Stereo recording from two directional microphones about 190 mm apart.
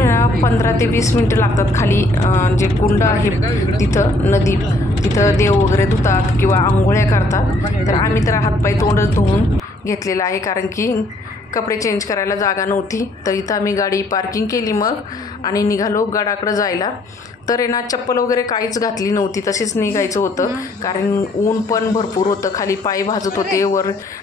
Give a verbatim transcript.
पंधरा ते वीस मिनटं लागतात खाली जे कुंड आहे तिथं नदी तिथं देव वगैरे धुतात किंवा आंघोळ्या करतात। तर आम्ही तर हातपाय तोंडच धुवून घेतलेला आहे कारण की कपडे चेंज करायला जागा नव्हती। तर इथं आम्ही गाडी पार्किंग केली मग आणि निघालो गडाकडे जायला। तर आहे ना चप्पल वगैरे काहीच घातली नव्हती, तशीच निघायचं होतं कारण ऊन पण भरपूर होतं, खाली पाय भाजत होते, वर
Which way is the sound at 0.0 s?
15° left (ahead or behind).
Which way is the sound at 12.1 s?
15° left (ahead or behind).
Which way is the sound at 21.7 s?
20° left (ahead or behind).